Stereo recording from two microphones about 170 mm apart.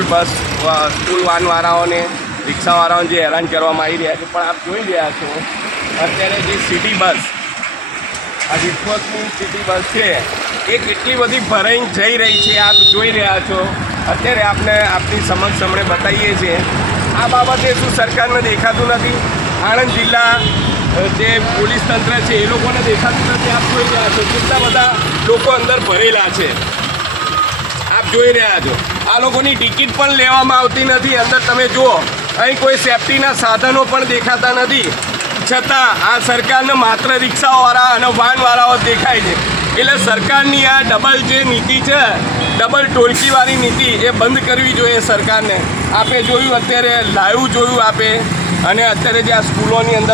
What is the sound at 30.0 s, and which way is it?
Speech, 20° right (ahead or behind).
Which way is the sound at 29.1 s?
35° right (ahead or behind).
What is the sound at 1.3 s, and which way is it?
Speech, 20° left (ahead or behind).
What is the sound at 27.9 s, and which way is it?
Speech, 50° right (ahead or behind).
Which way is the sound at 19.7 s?
10° left (ahead or behind).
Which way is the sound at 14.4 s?
15° left (ahead or behind).